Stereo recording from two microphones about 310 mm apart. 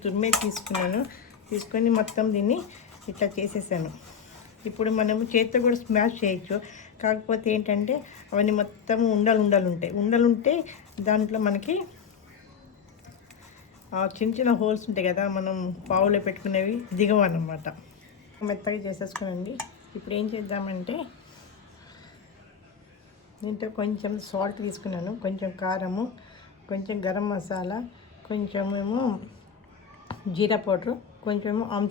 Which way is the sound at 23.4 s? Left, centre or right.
Centre.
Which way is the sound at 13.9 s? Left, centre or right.
Left.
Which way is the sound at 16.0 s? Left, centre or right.
Left.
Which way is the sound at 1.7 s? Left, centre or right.
Left.